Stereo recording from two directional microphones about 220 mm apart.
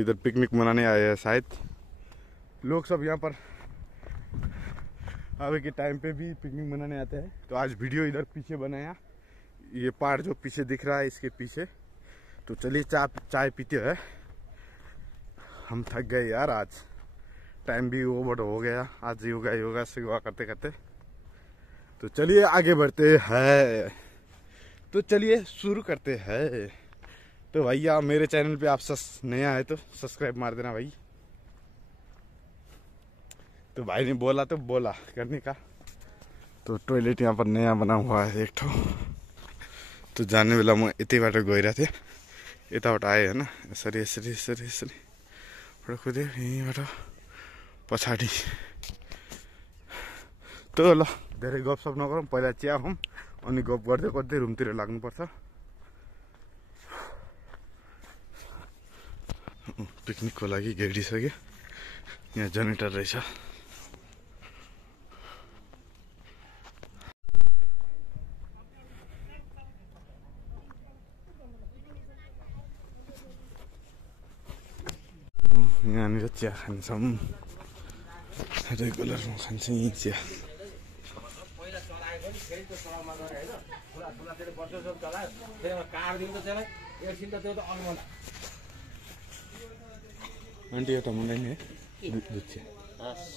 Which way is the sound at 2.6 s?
10° right (ahead or behind).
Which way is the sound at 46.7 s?
5° right (ahead or behind).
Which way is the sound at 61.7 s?
15° right (ahead or behind).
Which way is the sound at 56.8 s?
10° right (ahead or behind).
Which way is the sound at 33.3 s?
Centre (ahead or behind).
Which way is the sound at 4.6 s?
Centre (ahead or behind).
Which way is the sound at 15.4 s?
15° right (ahead or behind).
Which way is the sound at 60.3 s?
5° left (ahead or behind).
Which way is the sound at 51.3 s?
15° right (ahead or behind).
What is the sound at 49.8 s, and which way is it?
Gasp, 5° right (ahead or behind).